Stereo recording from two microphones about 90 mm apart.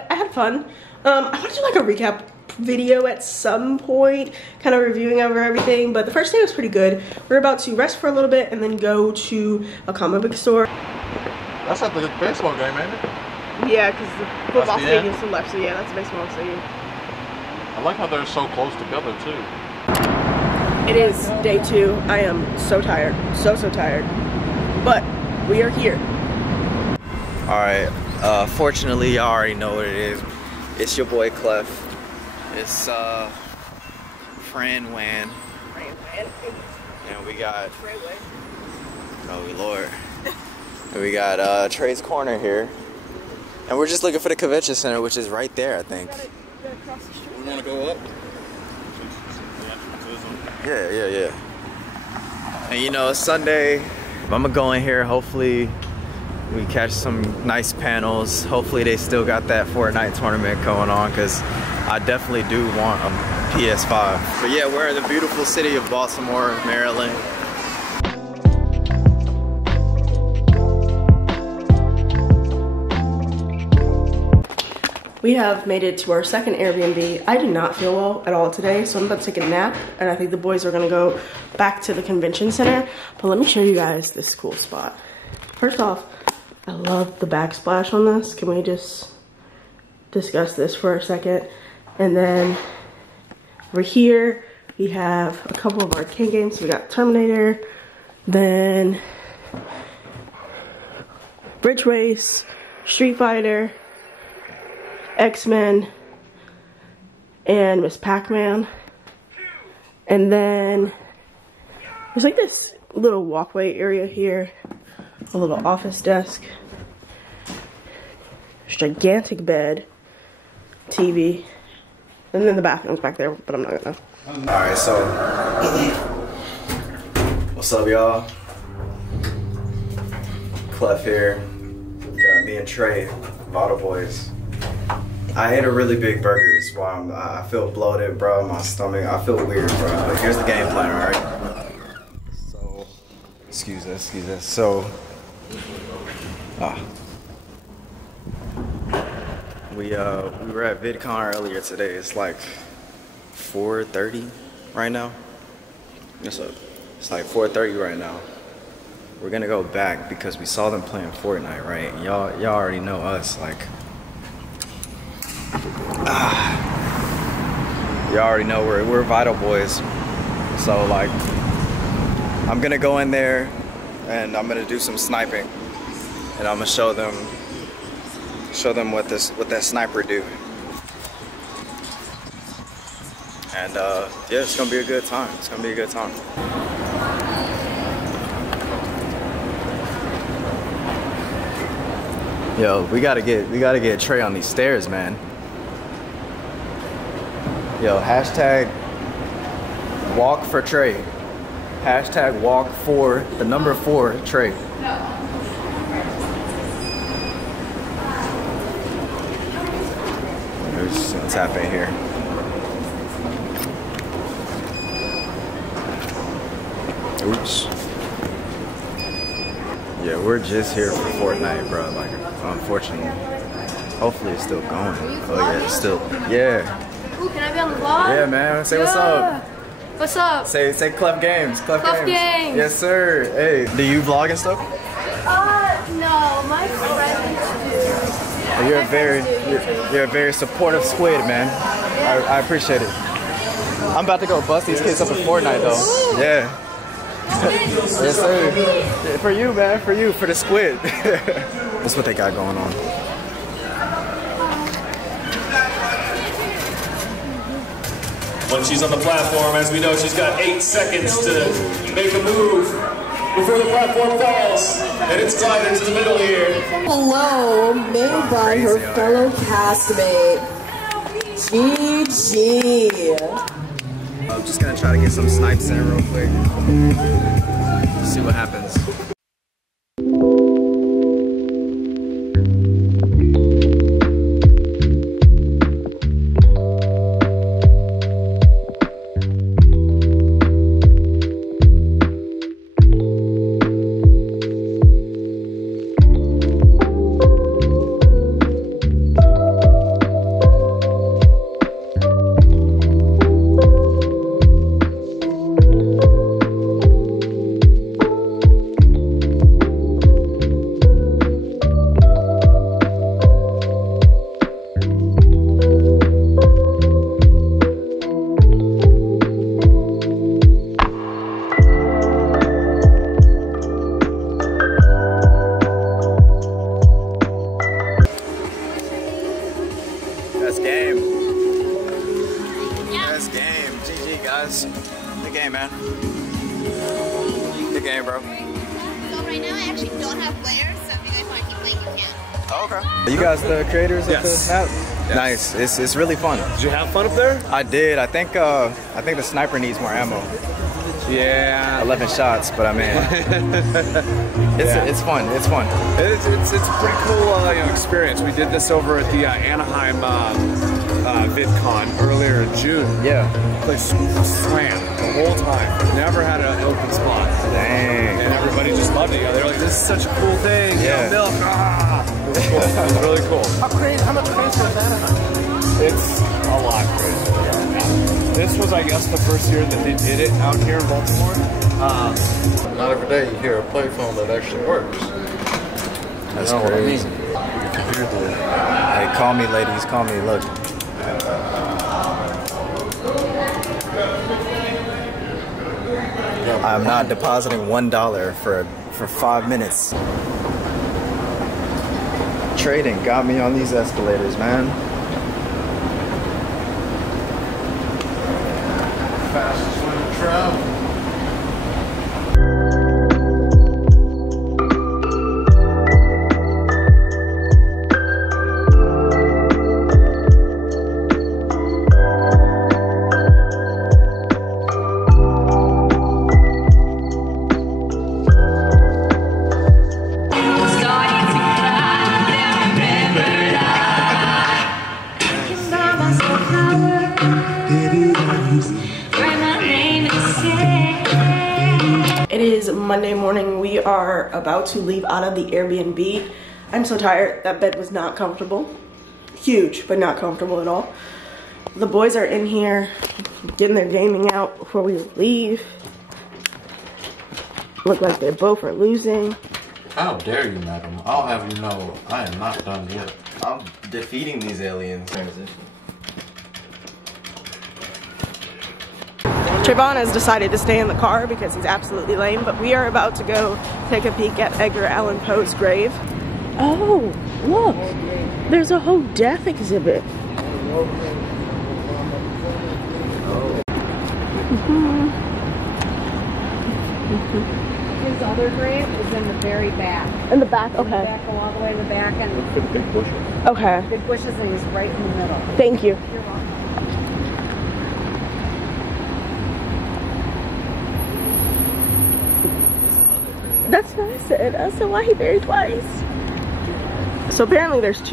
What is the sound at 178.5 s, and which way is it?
Speech, 5° right (ahead or behind).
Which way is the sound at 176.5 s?
Centre (ahead or behind).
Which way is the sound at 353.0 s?
25° right (ahead or behind).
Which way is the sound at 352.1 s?
5° left (ahead or behind).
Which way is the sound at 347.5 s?
Centre (ahead or behind).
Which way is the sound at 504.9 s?
Centre (ahead or behind).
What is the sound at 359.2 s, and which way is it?
Speech, 40° right (ahead or behind).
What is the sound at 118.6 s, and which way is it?
Speech, 15° right (ahead or behind).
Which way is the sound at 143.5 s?
Centre (ahead or behind).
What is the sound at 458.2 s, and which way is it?
Speech, 20° right (ahead or behind).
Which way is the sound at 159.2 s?
Centre (ahead or behind).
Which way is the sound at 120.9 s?
15° right (ahead or behind).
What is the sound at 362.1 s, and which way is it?
Speech, 35° right (ahead or behind).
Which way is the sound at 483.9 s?
20° right (ahead or behind).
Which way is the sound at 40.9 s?
5° left (ahead or behind).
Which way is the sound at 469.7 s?
10° right (ahead or behind).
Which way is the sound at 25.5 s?
15° right (ahead or behind).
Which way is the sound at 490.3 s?
20° right (ahead or behind).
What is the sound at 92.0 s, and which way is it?
Speech, 20° left (ahead or behind).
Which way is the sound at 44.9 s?
20° right (ahead or behind).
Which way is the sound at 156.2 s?
5° right (ahead or behind).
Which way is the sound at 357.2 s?
30° right (ahead or behind).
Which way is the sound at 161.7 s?
Centre (ahead or behind).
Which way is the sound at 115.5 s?
20° right (ahead or behind).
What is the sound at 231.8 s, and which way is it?
Speech, centre (ahead or behind).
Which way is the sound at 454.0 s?
25° right (ahead or behind).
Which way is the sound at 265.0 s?
Centre (ahead or behind).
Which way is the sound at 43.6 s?
Centre (ahead or behind).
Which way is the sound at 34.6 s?
25° left (ahead or behind).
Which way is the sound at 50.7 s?
25° right (ahead or behind).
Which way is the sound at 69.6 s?
Centre (ahead or behind).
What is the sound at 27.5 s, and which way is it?
Speech, 5° right (ahead or behind).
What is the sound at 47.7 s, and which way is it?
Speech, 20° right (ahead or behind).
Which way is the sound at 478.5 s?
15° right (ahead or behind).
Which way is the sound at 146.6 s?
Centre (ahead or behind).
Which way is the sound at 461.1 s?
20° right (ahead or behind).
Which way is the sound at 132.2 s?
5° left (ahead or behind).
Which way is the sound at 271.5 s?
20° right (ahead or behind).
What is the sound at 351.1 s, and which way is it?
Speech, 45° right (ahead or behind).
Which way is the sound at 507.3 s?
15° right (ahead or behind).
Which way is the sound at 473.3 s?
20° right (ahead or behind).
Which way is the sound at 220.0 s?
5° left (ahead or behind).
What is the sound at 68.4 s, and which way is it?
Music, 5° right (ahead or behind).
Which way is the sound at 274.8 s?
Centre (ahead or behind).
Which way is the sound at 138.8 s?
Centre (ahead or behind).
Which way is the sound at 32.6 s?
25° left (ahead or behind).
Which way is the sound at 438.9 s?
5° right (ahead or behind).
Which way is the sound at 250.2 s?
5° left (ahead or behind).